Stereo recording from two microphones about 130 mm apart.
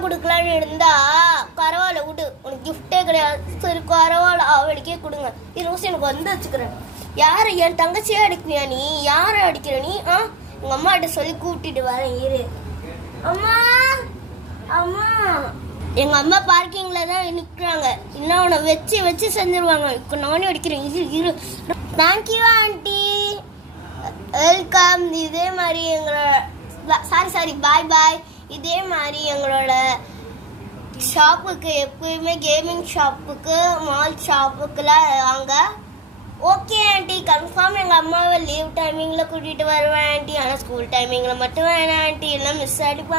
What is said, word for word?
கொடுக்கலான்னு இருந்தா பரவாயில்ல விடு, உனக்கு கிஃப்டே கிடையாது. சரி பரவாயில்ல அவளுக்கே கொடுங்க. இது ரோஸ் எனக்கு வந்து வச்சுக்கிறேன். யாரு என் தங்கச்சியே அடிக்கிறியா நீ? யாரை அடிக்கிற நீ? ஆ உங்க அம்மா கிட்ட சொல்லி கூட்டிட்டு வரேன் இரு. அம்மா அம்மா எங்க அம்மா பார்க்கிங்ல தான் நிக்கிறாங்க. இன்னும் உன்னை வச்சு வச்சு செஞ்சிருவாங்க. இப்போ நானே அடிக்கிறேன் இரு இரு. Thank you aunty, welcome. இதே மாதிரி எங்களோட சாரி சாரி பாய் பாய். இதே மாதிரி எங்களோட ஷாப்புக்கு எப்பயுமே கேமிங் ஷாப்புக்கு மால் ஷாப்புக்குலாம் வாங்க. ஓகே ஆண்டி, கன்ஃபார்ம் எங்கள் அம்மாவை லீவ் டைமிங்கில் கூட்டிகிட்டு வருவேன் ஆண்டி. ஆனால் ஸ்கூல் டைமிங்கில் மட்டும் வேணாம் ஆண்டி, எல்லாம் மிஸ் ஆகிட்டு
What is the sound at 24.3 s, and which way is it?
Child singing, 25° right (ahead or behind).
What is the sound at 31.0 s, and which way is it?
A child's voice, 55° right (ahead or behind).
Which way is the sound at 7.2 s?
70° right (ahead or behind).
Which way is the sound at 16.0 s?
45° right (ahead or behind).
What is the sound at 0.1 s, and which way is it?
A child's voice, 50° right (ahead or behind).